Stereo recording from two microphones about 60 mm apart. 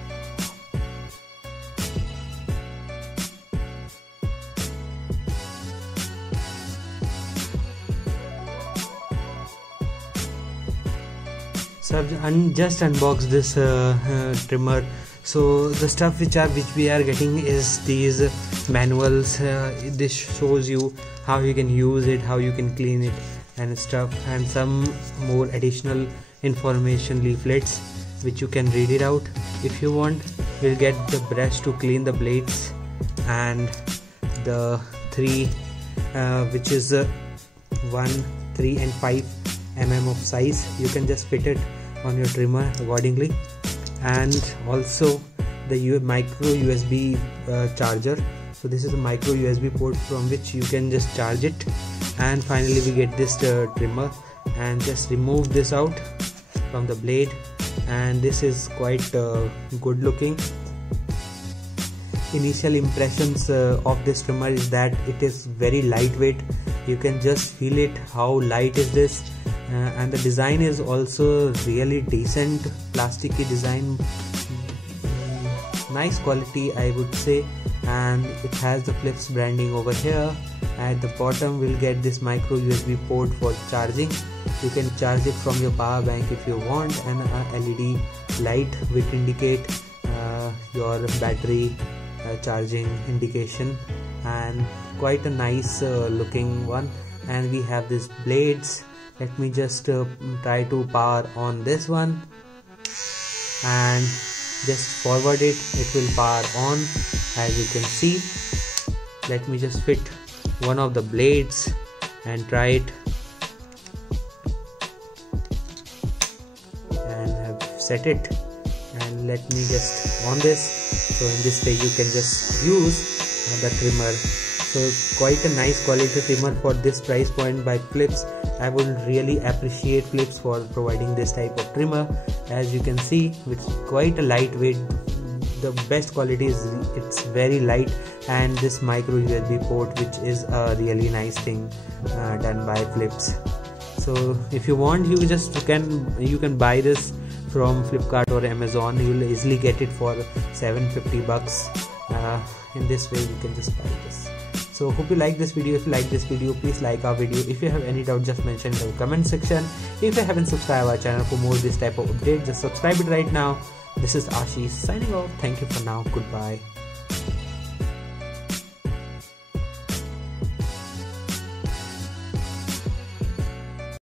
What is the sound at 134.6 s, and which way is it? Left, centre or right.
Speech, left.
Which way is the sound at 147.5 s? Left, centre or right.
Left.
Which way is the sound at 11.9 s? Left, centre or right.
Left.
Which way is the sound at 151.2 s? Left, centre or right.
Left.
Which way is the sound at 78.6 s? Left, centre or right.
Left.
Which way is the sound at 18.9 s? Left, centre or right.
Centre.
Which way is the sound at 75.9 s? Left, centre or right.
Left.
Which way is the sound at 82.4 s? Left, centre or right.
Centre.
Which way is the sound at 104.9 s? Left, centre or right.
Centre.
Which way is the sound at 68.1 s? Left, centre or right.
Left.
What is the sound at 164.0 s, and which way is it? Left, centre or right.
Speech, left.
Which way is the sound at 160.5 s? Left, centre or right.
Centre.